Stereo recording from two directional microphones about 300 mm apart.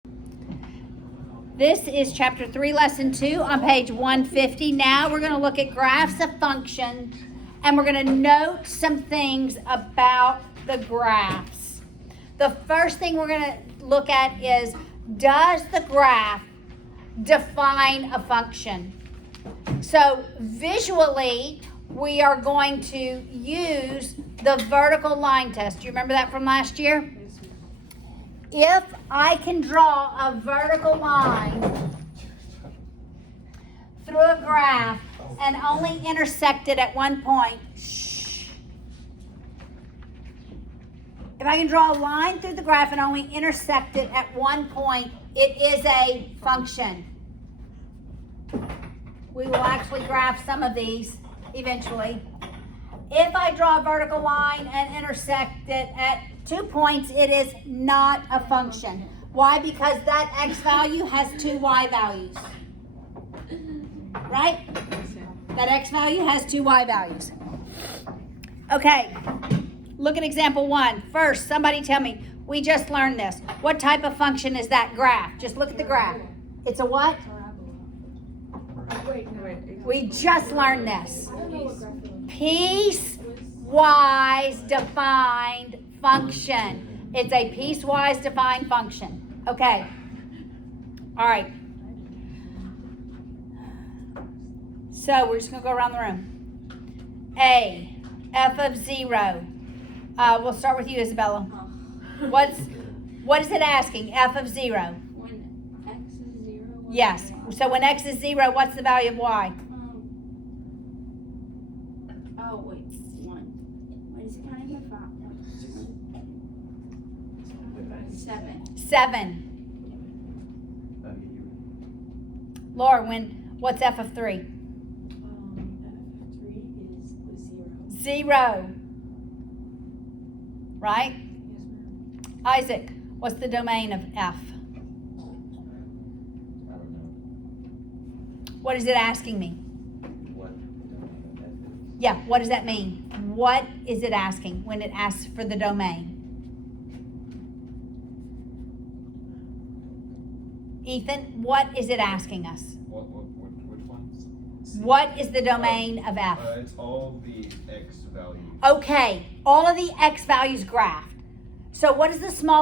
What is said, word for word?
This is chapter three, lesson two on page one fifty. Now we're going to look at graphs of functions, and we're going to note some things about the graphs. The first thing we're going to look at is, does the graph define a function? So visually, we are going to use the vertical line test. Do you remember that from last year? If I can draw a vertical line through a graph and only intersect it at one point, shh. If I can draw a line through the graph and only intersect it at one point, it is a function. We will actually graph some of these eventually. If I draw a vertical line and intersect it at two points, it is not a function. Why? Because that x value has two y values. Right? That x value has two y values. Okay, look at example one. First, somebody tell me, we just learned this. What type of function is that graph? Just look at the graph. It's a what? We just learned this. Piecewise defined function. It's a piecewise defined function. Okay. All right. So we're just going to go around the room. A, f of zero. Uh, we'll start with you, Isabella. What's what is it asking? F of zero. When x is zero. Yes. So when x is zero, what's the value of y? Um, oh wait, one. What is it counting by five? Seven. Seven. Laura, when what's f of three? Um, f of three is zero. Zero. Right? Yes, ma'am. Isaac, what's the domain of f? What is it asking me? What yeah, what does that mean? What is it asking when it asks for the domain? Ethan, what is it asking us? What, what, what, which one? What is the domain uh, of f? Uh, it's all the x values. Okay, all of the x values graphed. So what is the small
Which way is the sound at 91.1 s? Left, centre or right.
Centre.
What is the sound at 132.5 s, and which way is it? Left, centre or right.
A woman's voice, centre.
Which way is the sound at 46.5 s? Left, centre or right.
Centre.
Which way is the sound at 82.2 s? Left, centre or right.
Centre.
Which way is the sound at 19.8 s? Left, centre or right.
Centre.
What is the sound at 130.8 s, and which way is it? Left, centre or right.
A woman's voice, centre.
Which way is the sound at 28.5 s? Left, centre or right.
Centre.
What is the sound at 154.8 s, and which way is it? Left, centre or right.
A woman's voice, centre.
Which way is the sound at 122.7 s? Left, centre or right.
Centre.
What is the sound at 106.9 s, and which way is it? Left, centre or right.
A woman's voice, centre.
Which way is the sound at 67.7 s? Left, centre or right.
Centre.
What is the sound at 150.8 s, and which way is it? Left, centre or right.
A woman's voice, centre.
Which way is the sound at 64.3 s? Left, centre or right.
Centre.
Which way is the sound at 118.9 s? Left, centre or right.
Centre.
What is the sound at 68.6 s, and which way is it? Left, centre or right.
A woman's voice, centre.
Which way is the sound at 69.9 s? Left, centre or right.
Centre.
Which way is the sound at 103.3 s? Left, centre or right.
Centre.